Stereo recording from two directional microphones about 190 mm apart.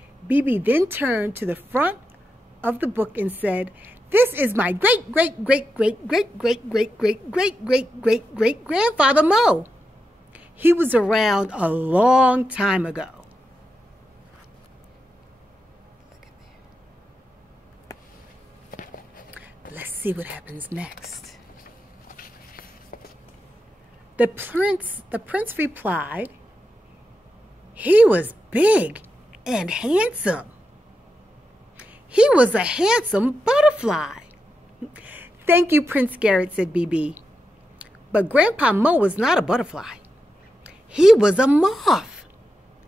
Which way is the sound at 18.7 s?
45° left (ahead or behind).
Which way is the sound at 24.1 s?
10° right (ahead or behind).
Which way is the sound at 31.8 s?
5° right (ahead or behind).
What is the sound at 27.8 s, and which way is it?
A woman's voice, 10° right (ahead or behind).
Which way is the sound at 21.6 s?
50° left (ahead or behind).